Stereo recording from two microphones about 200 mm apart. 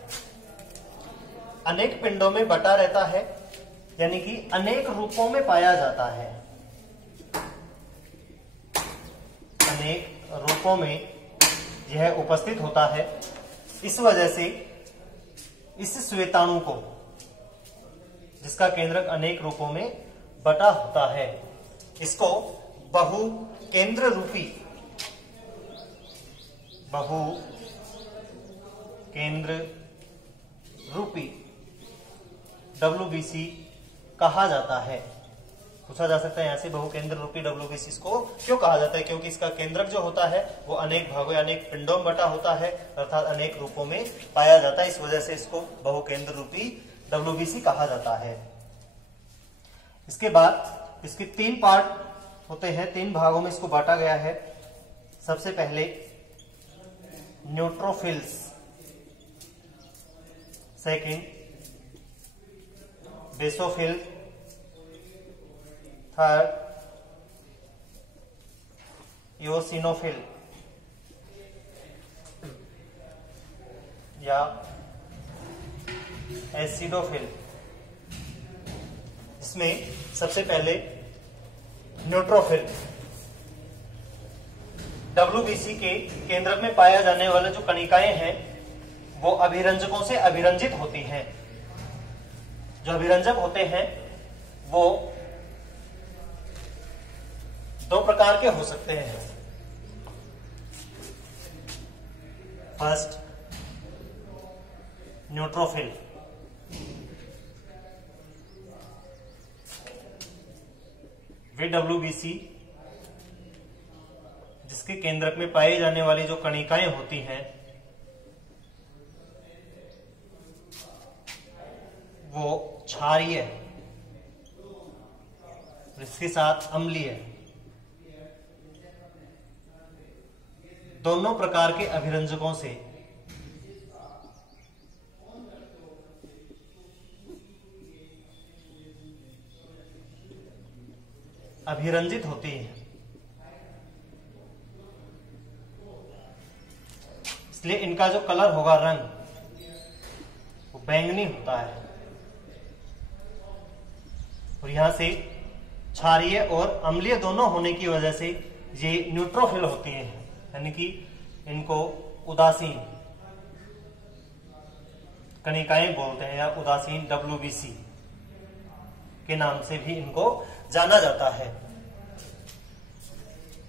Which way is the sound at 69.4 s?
15° left (ahead or behind).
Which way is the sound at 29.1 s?
Centre (ahead or behind).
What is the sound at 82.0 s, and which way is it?
A woman's voice, 15° left (ahead or behind).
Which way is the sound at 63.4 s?
15° left (ahead or behind).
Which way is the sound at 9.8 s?
5° left (ahead or behind).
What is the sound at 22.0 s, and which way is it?
Speech, 20° left (ahead or behind).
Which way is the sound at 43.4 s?
15° left (ahead or behind).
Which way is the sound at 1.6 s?
20° left (ahead or behind).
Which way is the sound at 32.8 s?
Centre (ahead or behind).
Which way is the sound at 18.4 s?
10° left (ahead or behind).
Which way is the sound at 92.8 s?
5° left (ahead or behind).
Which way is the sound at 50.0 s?
15° left (ahead or behind).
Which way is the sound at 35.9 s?
Centre (ahead or behind).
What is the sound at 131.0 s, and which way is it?
A man's voice, centre (ahead or behind).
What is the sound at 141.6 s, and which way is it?
A man's voice, centre (ahead or behind).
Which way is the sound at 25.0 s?
Centre (ahead or behind).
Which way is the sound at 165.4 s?
10° left (ahead or behind).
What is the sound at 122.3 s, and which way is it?
A man's voice, 5° left (ahead or behind).